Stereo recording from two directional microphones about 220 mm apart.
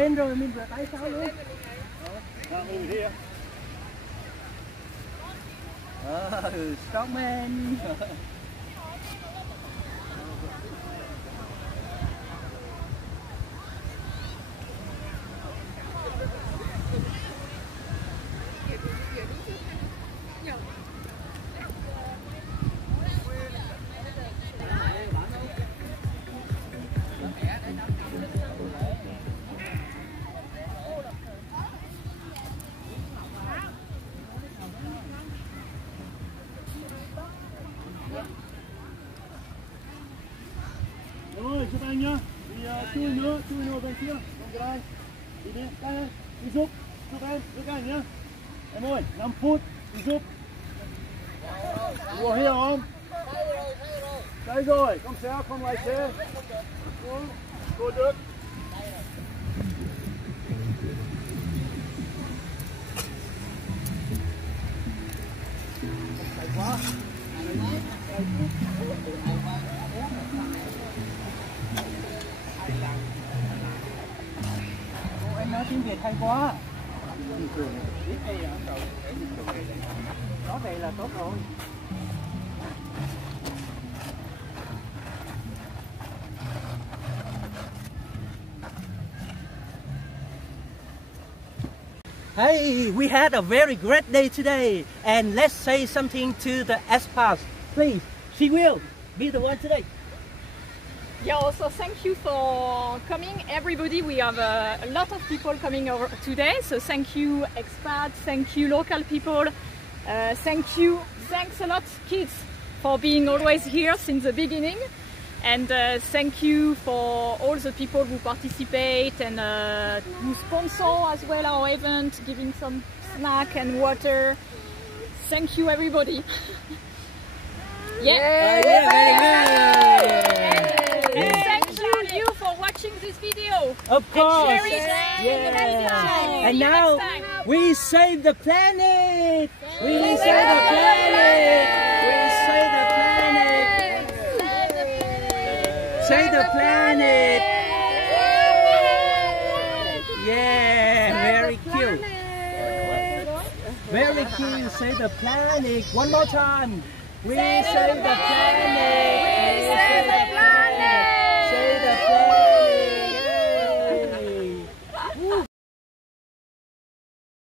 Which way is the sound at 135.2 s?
30° left (ahead or behind).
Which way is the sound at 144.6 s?
30° right (ahead or behind).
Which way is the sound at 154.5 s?
15° right (ahead or behind).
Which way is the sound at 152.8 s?
5° left (ahead or behind).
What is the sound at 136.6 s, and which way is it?
Speech, 45° left (ahead or behind).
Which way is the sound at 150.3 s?
55° left (ahead or behind).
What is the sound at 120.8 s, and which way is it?
Speech, 15° right (ahead or behind).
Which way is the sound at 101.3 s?
5° right (ahead or behind).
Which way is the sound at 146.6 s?
50° left (ahead or behind).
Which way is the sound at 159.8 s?
5° left (ahead or behind).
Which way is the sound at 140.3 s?
15° left (ahead or behind).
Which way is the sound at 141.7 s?
15° left (ahead or behind).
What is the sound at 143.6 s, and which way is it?
Run, 5° left (ahead or behind).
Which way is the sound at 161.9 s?
5° left (ahead or behind).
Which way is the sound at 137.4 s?
50° left (ahead or behind).